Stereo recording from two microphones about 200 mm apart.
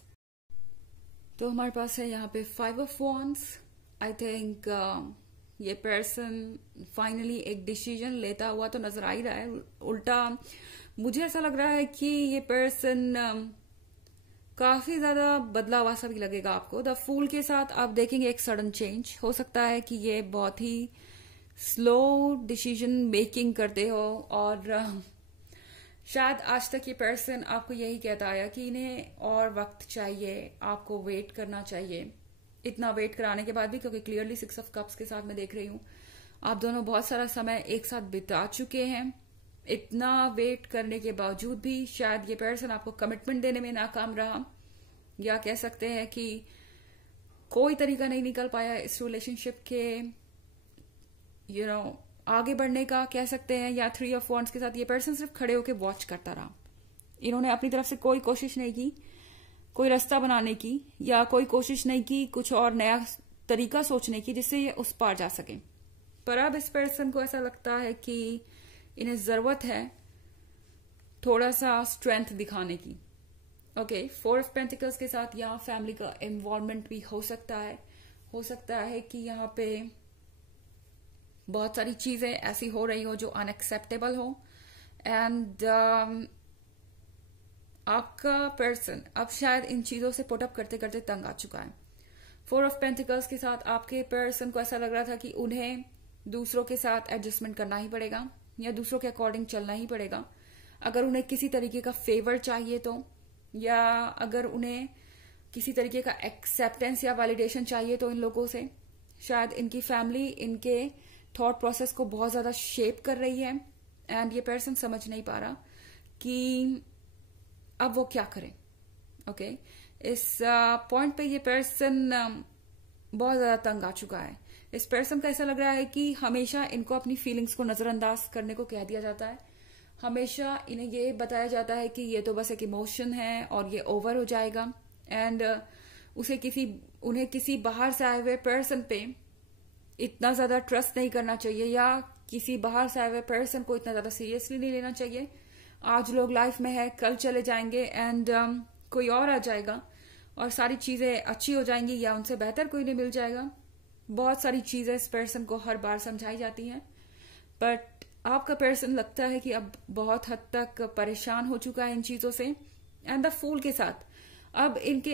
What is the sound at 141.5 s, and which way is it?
A woman's voice, 45° right (ahead or behind).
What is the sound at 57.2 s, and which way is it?
A woman's voice, 30° right (ahead or behind).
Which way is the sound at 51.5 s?
45° right (ahead or behind).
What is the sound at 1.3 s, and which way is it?
Speech, 35° right (ahead or behind).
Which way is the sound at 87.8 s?
50° right (ahead or behind).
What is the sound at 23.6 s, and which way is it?
A woman's voice, 45° right (ahead or behind).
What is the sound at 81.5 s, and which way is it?
A woman's voice, 50° right (ahead or behind).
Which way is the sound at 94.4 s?
50° right (ahead or behind).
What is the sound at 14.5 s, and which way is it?
Speech, 45° right (ahead or behind).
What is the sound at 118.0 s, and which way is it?
A woman's voice, 50° right (ahead or behind).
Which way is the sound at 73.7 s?
50° right (ahead or behind).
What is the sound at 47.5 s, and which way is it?
A woman's voice, 50° right (ahead or behind).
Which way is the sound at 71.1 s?
50° right (ahead or behind).